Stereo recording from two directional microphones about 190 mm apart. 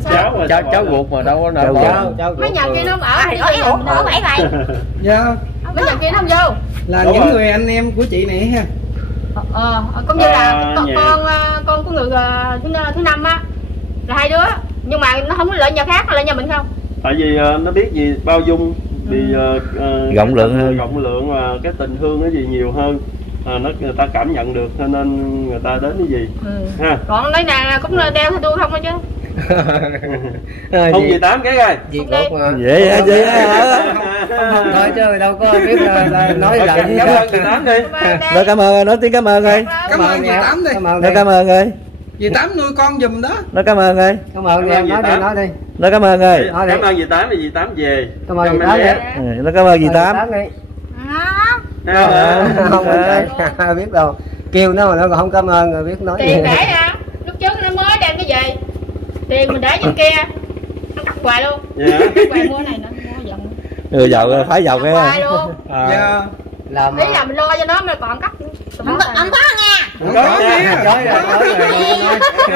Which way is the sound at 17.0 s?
50° left (ahead or behind).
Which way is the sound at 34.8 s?
50° right (ahead or behind).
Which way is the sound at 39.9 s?
55° left (ahead or behind).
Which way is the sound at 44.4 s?
35° right (ahead or behind).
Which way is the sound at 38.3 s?
15° right (ahead or behind).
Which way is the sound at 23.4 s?
45° left (ahead or behind).